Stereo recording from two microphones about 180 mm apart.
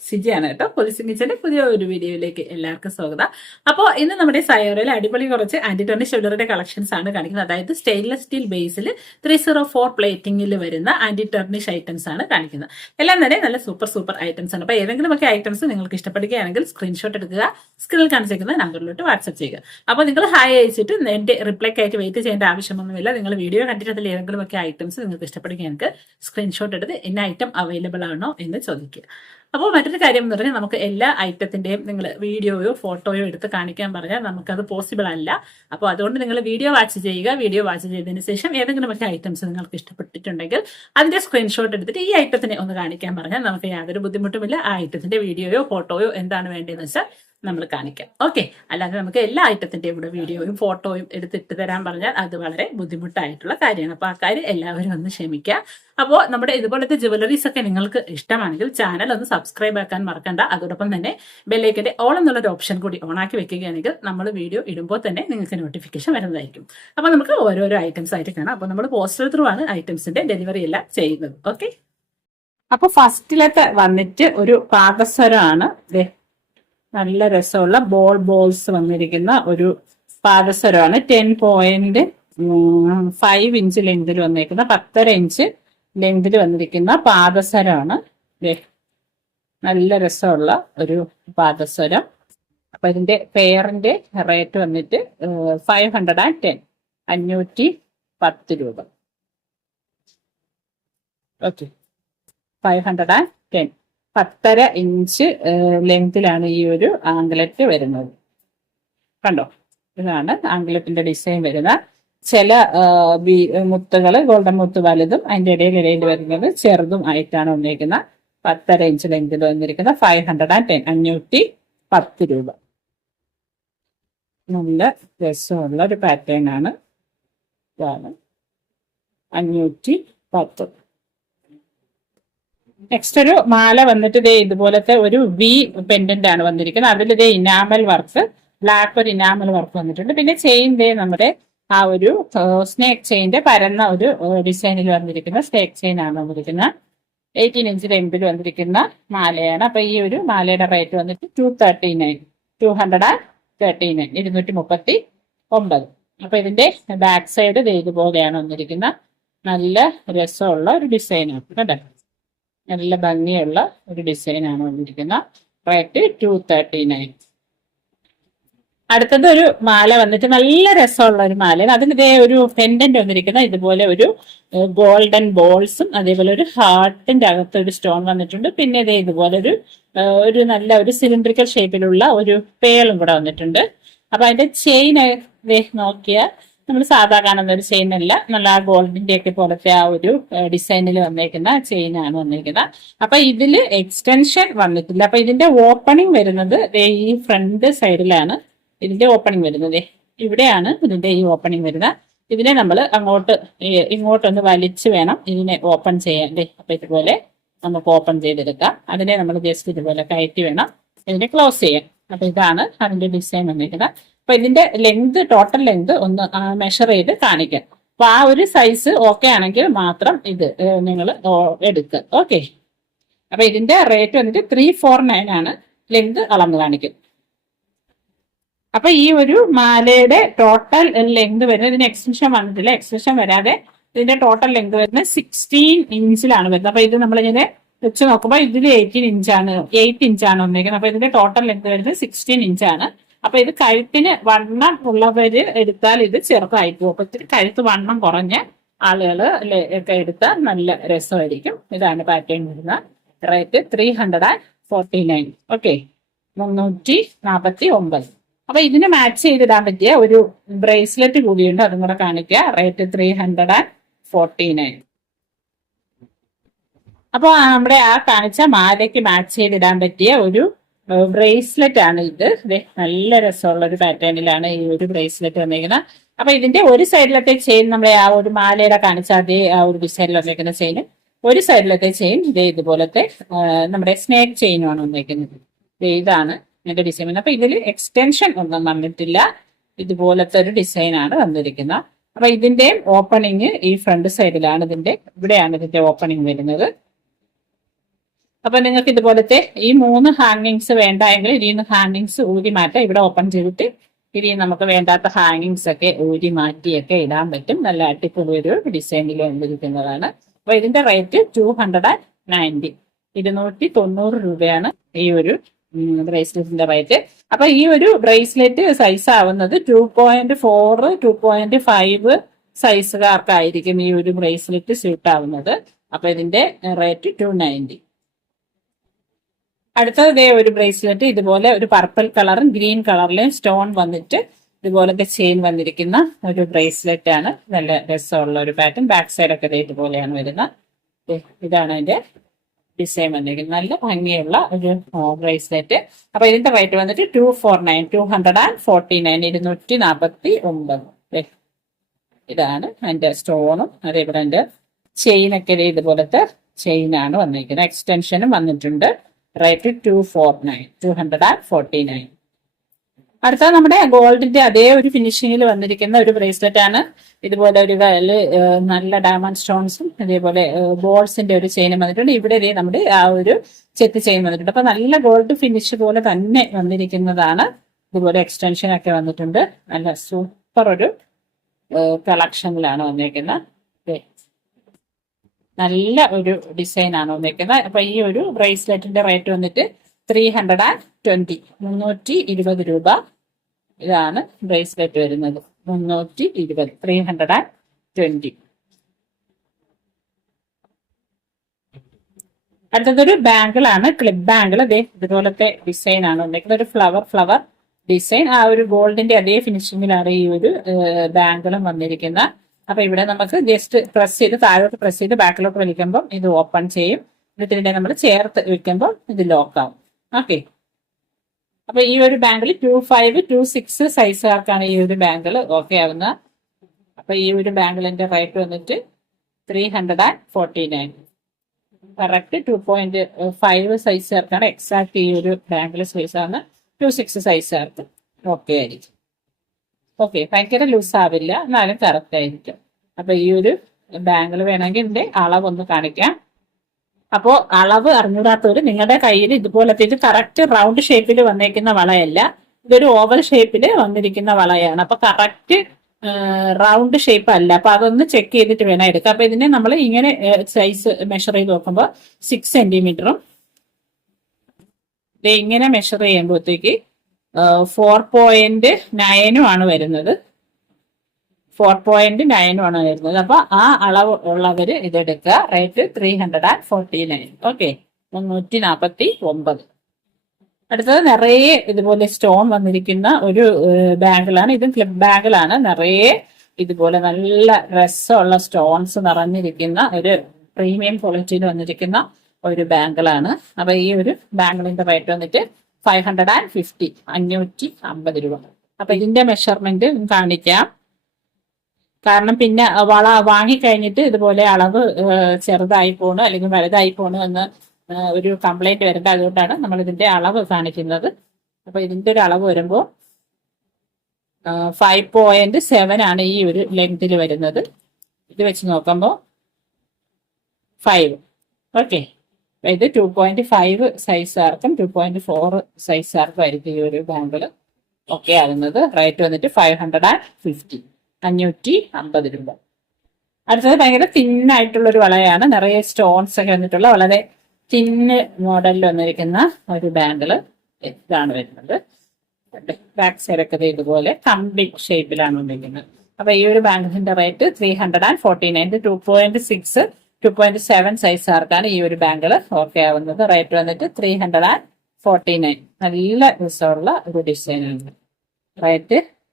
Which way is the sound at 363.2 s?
25° right (ahead or behind).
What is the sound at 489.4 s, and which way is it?
A woman's voice, 25° right (ahead or behind).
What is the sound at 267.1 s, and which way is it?
A woman's voice, 30° right (ahead or behind).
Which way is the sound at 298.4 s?
35° right (ahead or behind).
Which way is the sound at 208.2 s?
35° right (ahead or behind).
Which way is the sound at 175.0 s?
30° right (ahead or behind).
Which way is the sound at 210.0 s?
30° right (ahead or behind).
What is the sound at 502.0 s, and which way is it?
A woman's voice, 35° right (ahead or behind).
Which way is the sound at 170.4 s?
Centre (ahead or behind).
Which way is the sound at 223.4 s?
30° right (ahead or behind).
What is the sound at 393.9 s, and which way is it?
A woman's voice, 25° right (ahead or behind).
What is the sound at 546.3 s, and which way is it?
A woman's voice, 30° right (ahead or behind).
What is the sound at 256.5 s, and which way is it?
A woman's voice, 30° right (ahead or behind).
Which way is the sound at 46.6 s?
Centre (ahead or behind).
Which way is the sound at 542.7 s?
30° right (ahead or behind).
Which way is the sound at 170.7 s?
20° right (ahead or behind).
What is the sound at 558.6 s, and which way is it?
A woman's voice, 30° right (ahead or behind).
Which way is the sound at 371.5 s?
30° right (ahead or behind).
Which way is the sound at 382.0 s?
20° right (ahead or behind).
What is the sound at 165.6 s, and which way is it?
A woman's voice, 25° right (ahead or behind).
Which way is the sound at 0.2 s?
5° right (ahead or behind).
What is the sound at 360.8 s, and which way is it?
A woman's voice, 25° right (ahead or behind).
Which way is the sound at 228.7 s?
35° right (ahead or behind).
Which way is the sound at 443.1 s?
30° right (ahead or behind).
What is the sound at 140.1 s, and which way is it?
A woman's voice, 25° right (ahead or behind).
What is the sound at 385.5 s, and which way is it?
A woman's voice, 25° right (ahead or behind).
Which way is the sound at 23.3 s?
Centre (ahead or behind).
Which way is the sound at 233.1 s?
30° right (ahead or behind).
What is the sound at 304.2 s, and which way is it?
A woman's voice, 35° right (ahead or behind).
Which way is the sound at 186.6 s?
30° right (ahead or behind).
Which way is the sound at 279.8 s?
25° right (ahead or behind).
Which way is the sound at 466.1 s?
35° right (ahead or behind).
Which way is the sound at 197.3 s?
40° right (ahead or behind).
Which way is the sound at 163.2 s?
25° right (ahead or behind).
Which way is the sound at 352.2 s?
30° right (ahead or behind).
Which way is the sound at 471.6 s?
30° right (ahead or behind).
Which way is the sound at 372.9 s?
25° right (ahead or behind).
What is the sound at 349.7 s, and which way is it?
A woman's voice, 25° right (ahead or behind).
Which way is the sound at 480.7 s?
25° right (ahead or behind).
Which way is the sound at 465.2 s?
35° right (ahead or behind).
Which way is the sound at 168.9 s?
25° right (ahead or behind).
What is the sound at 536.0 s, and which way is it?
A woman's voice, 30° right (ahead or behind).